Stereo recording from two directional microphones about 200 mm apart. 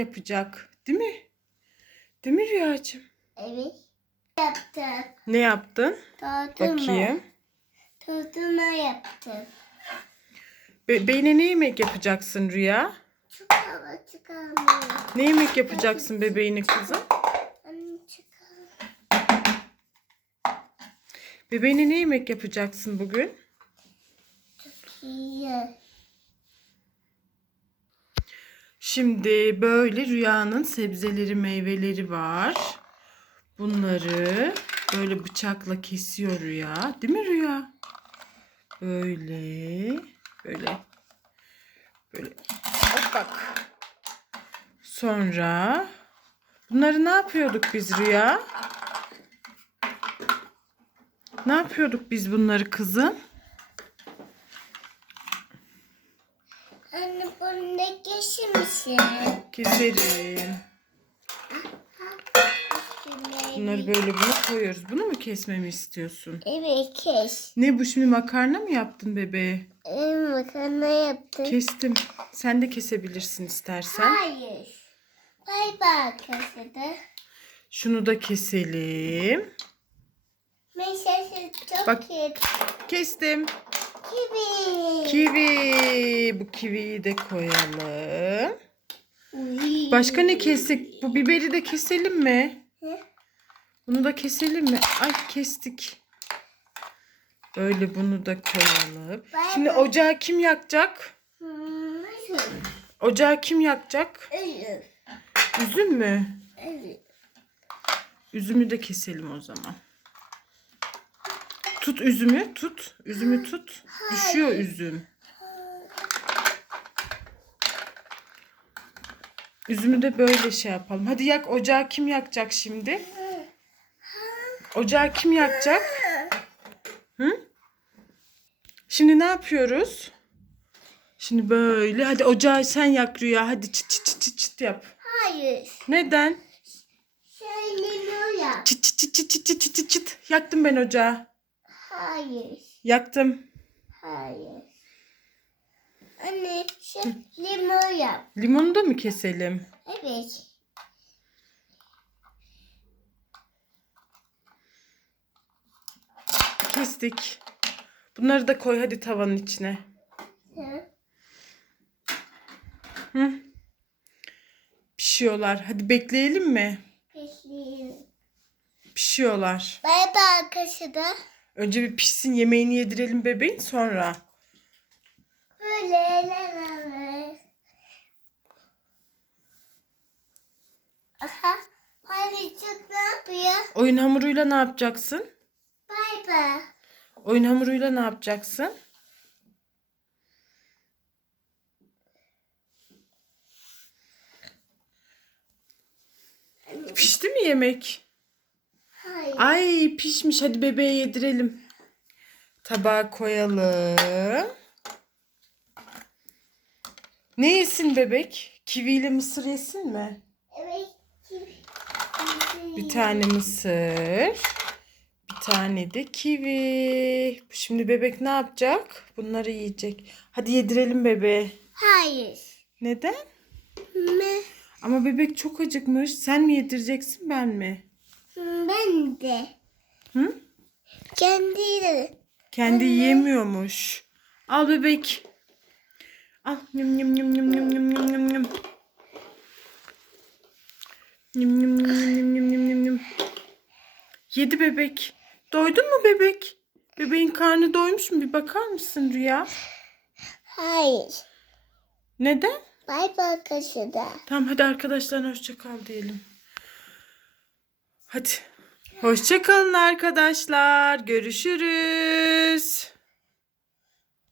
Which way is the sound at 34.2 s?
5° right (ahead or behind).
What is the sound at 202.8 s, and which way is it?
Speech, 5° left (ahead or behind).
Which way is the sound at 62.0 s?
60° left (ahead or behind).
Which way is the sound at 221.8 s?
45° right (ahead or behind).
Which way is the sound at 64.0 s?
Centre (ahead or behind).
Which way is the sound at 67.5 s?
Centre (ahead or behind).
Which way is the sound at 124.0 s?
50° left (ahead or behind).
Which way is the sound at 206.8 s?
25° left (ahead or behind).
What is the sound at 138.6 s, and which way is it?
Speech, centre (ahead or behind).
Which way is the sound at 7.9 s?
40° left (ahead or behind).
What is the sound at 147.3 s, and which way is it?
A child's voice, 40° left (ahead or behind).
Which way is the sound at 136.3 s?
20° right (ahead or behind).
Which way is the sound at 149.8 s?
35° left (ahead or behind).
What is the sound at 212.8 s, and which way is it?
A woman's voice, 10° left (ahead or behind).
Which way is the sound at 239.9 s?
10° left (ahead or behind).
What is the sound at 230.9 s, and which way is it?
A child's voice, 50° right (ahead or behind).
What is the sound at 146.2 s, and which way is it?
Babbling, 40° left (ahead or behind).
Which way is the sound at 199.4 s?
15° left (ahead or behind).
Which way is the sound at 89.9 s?
5° left (ahead or behind).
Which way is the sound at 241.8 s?
Centre (ahead or behind).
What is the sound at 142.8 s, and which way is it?
Speech, 5° right (ahead or behind).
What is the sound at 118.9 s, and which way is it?
Speech, centre (ahead or behind).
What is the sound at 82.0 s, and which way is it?
A child's voice, 35° left (ahead or behind).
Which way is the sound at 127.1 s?
Centre (ahead or behind).